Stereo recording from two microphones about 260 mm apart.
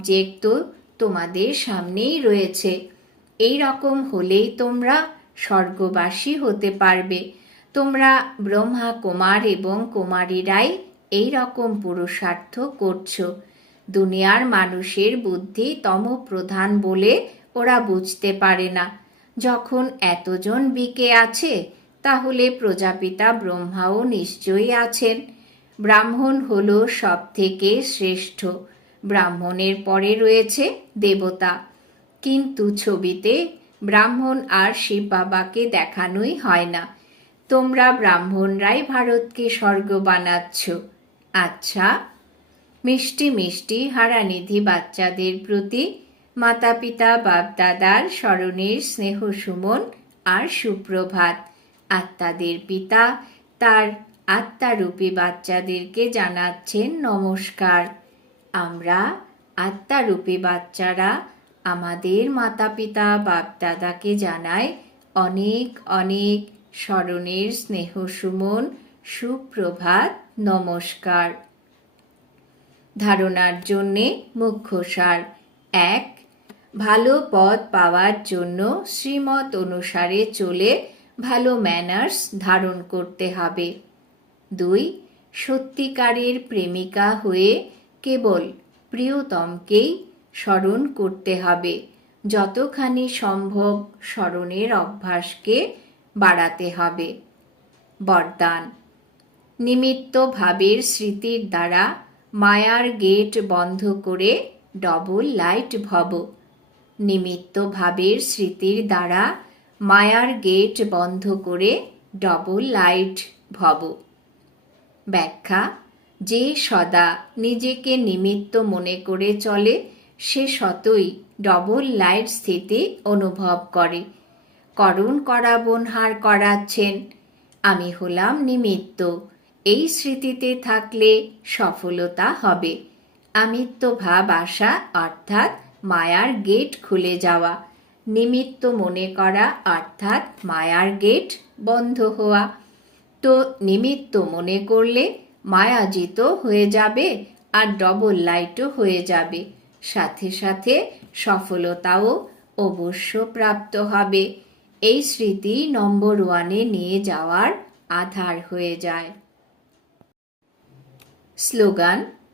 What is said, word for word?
Check তো তোমাদের সামনেই রয়েছে। এই রকম হলেই তোমরা স্বর্গবাসী হতে পারবে। তোমরা ব্রহ্মা কুমার এবং কুমারীরাই এই রকম পুরুষার্থ করছো। দুনিয়ার মানুষের বুদ্ধি তমপ্রধান বলে ওরা বুঝতে পারে না। যখন এতজন বিকে আছে তাহলে প্রজাপিতা ব্রহ্মাও নিশ্চয়ই আছেন। ব্রাহ্মণ হলো সব থেকে শ্রেষ্ঠ। ব্রাহ্মণের পরে রয়েছে দেবতা, কিন্তু ছবিতে ব্রাহ্মণ আর শিব বাবাকে দেখানোই হয় না। তোমরা ব্রাহ্মণরাই ভারতকে স্বর্গ বানাচ্ছ। আচ্ছা, মিষ্টি মিষ্টি হারানিধি বাচ্চাদের প্রতি মাতা পিতা বাপ দাদার স্মরণের স্নেহ সুমন আর সুপ্রভাত। আত্মাদের পিতা তার আত্মারূপী বাচ্চাদেরকে জানাচ্ছেন নমস্কার। আমরা আত্মারূপী বাচ্চারা আমাদের মাতা পিতা বাপ দাদাকে জানাই অনেক অনেক স্মরণের স্নেহ সুমন সুপ্রভাত নমস্কার। ধারণার জন্যে মুখ্য সার। এক, ভালো পদ পাওয়ার জন্য শ্রীমত অনুসারে চলে ভালো ম্যানার্স ধারণ করতে হবে। দুই, সত্যিকারের প্রেমিকা হয়ে কেবল প্রিয়তমকেই স্মরণ করতে হবে। যতখানি সম্ভব স্মরণের অভ্যাসকে বাড়াতে হবে। বরদান, নিমিত্ত ভাবের স্মৃতির দ্বারা মায়ার গেট বন্ধ করে ডবল লাইট ভব। নিমিত্ত ভাবের স্মৃতির দ্বারা মায়ার গেট বন্ধ করে ডবল লাইট ভব। ব্যাখ্যা, যে সদা নিজেকে নিমিত্ত মনে করে চলে সে সতই ডবল লাইট স্থিতি অনুভব করে। করুণ করাবনহার করাচ্ছেন, আমি হলাম নিমিত্ত। এই স্মৃতিতে থাকলে সফলতা হবে। আমিত্ব ভাব আসা অর্থাৎ মায়ার গেট খুলে যাওয়া। নিমিত্ত মনে করা অর্থাৎ মায়ার গেট বন্ধ হওয়া। তো নিমিত্ত মনে করলে মায়াজিত হয়ে যাবে আর ডবল লাইটও হয়ে যাবে। সাথে সাথে সফলতাও অবশ্য প্রাপ্ত হবে। এই স্মৃতি নম্বর ওয়ানে নিয়ে যাওয়ার আধার হয়ে যায়। স্লোগান,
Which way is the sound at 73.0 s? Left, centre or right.
Right.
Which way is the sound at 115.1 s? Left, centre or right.
Right.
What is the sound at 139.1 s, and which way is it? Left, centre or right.
A woman's voice, right.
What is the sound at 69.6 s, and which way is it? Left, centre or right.
Speech, right.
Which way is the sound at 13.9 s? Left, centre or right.
Right.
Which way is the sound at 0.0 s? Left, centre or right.
Right.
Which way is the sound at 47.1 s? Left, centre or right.
Right.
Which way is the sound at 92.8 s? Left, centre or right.
Right.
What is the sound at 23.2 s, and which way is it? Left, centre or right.
Speech, right.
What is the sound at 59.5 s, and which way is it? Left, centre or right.
A woman's voice, right.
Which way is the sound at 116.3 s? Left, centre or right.
Right.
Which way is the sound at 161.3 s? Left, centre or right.
Right.